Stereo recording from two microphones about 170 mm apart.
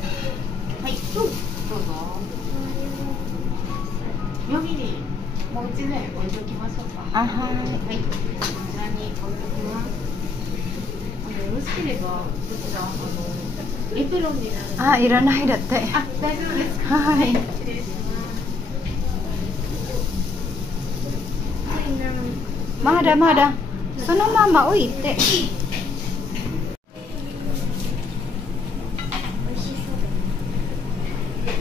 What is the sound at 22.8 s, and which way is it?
A woman's voice, 10° right (ahead or behind).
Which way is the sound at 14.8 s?
15° right (ahead or behind).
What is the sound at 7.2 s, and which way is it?
Speech, 25° right (ahead or behind).